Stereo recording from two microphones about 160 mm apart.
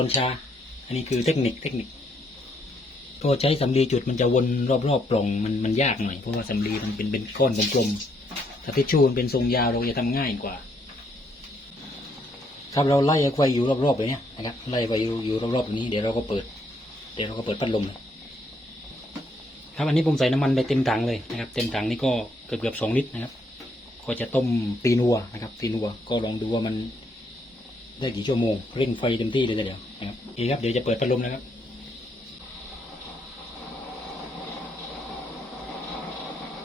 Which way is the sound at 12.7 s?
20° left (ahead or behind).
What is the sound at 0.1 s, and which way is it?
Speech, 35° left (ahead or behind).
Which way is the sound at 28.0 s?
30° left (ahead or behind).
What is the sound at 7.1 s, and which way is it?
Speech, 60° left (ahead or behind).